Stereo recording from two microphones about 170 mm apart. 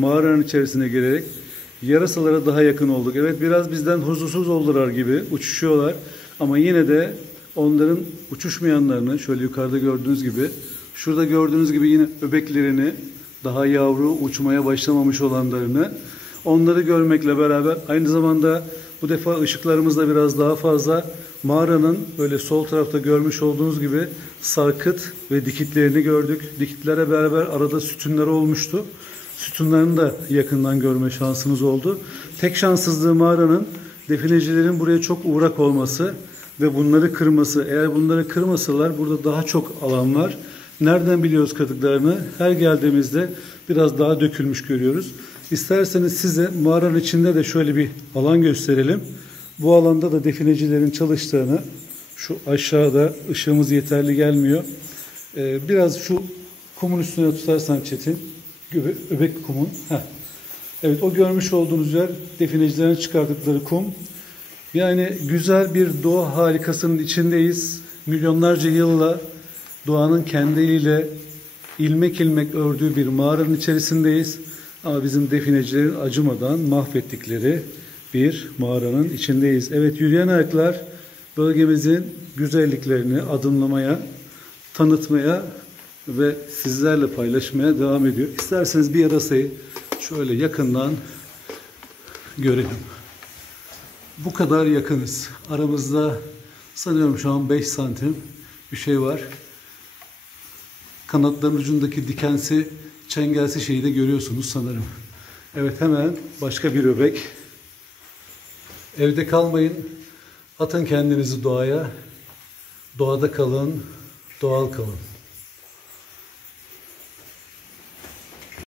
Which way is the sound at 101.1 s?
Centre (ahead or behind).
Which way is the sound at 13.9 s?
10° left (ahead or behind).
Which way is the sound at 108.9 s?
Centre (ahead or behind).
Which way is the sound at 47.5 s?
5° left (ahead or behind).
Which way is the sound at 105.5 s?
10° right (ahead or behind).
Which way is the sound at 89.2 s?
10° right (ahead or behind).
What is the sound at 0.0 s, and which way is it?
A man's voice, centre (ahead or behind).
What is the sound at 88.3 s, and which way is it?
A man's voice, 15° right (ahead or behind).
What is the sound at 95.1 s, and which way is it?
A man's voice, centre (ahead or behind).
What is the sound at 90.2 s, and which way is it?
A man's voice, 5° right (ahead or behind).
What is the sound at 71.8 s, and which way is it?
A man's voice, 5° right (ahead or behind).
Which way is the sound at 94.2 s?
Centre (ahead or behind).